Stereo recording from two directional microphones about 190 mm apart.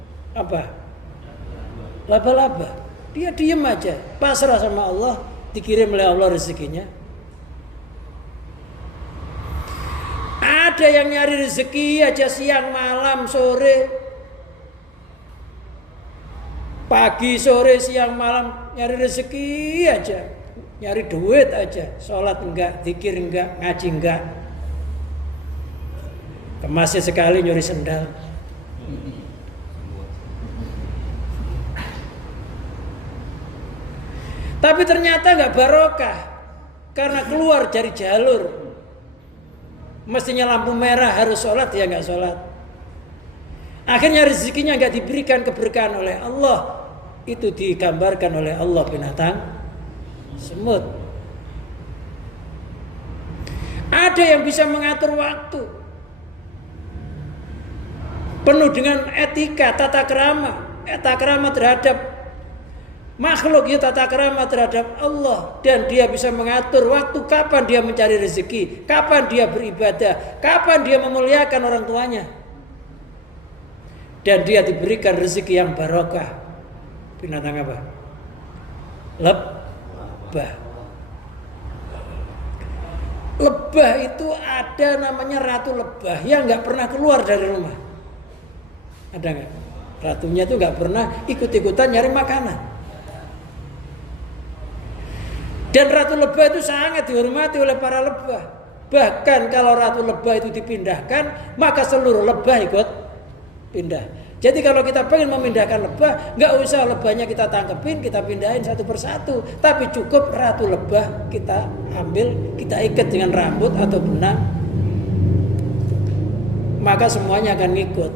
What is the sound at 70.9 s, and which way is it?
Music, 40° left (ahead or behind).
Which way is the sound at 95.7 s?
45° left (ahead or behind).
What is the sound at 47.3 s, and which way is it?
A man's voice, 45° left (ahead or behind).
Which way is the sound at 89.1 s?
45° left (ahead or behind).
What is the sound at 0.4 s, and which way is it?
Speech, 45° left (ahead or behind).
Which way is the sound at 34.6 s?
45° left (ahead or behind).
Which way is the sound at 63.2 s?
45° left (ahead or behind).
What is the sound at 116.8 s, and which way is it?
A man's voice, 40° left (ahead or behind).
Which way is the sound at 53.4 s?
45° left (ahead or behind).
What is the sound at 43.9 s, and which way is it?
A woman's voice, 40° left (ahead or behind).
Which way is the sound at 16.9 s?
45° left (ahead or behind).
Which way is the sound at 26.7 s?
40° left (ahead or behind).